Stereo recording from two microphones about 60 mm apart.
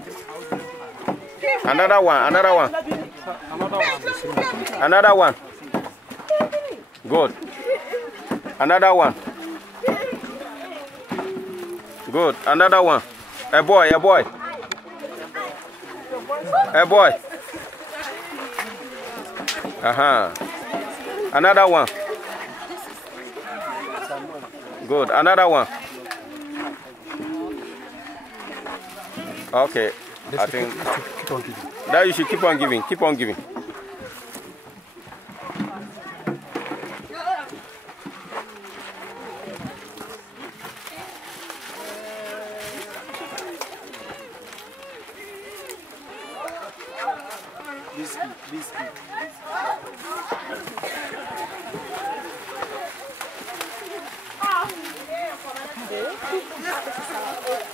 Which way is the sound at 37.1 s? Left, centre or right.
Centre.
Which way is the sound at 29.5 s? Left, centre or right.
Left.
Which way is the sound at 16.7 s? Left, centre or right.
Left.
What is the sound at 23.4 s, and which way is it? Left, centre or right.
Chatter, centre.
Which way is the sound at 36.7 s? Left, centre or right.
Left.